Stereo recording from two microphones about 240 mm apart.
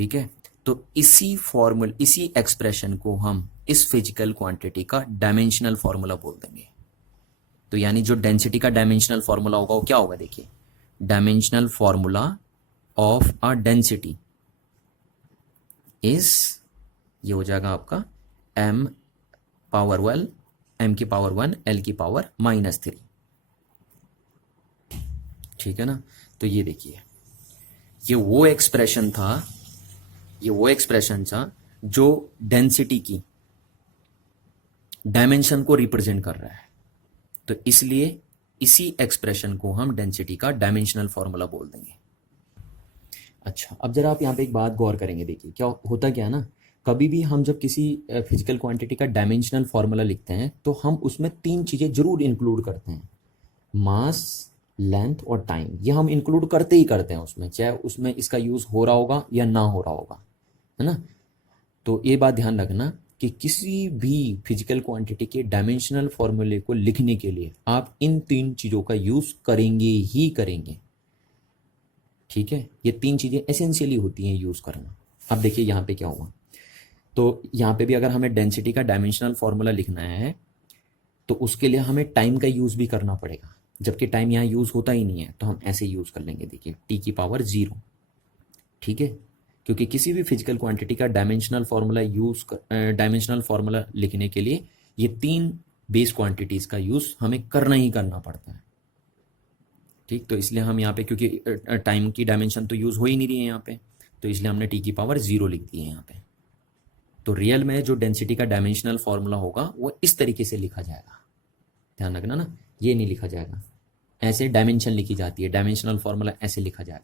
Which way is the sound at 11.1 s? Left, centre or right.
Right.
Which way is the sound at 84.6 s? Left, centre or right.
Right.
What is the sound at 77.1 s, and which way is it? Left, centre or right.
Speech, right.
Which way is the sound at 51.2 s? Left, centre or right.
Centre.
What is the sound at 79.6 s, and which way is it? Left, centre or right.
Speech, right.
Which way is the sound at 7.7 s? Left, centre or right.
Right.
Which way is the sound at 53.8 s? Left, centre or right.
Centre.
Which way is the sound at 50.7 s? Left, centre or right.
Right.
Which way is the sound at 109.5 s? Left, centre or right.
Right.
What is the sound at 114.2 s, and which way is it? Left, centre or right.
Speech, centre.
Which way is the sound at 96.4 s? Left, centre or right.
Right.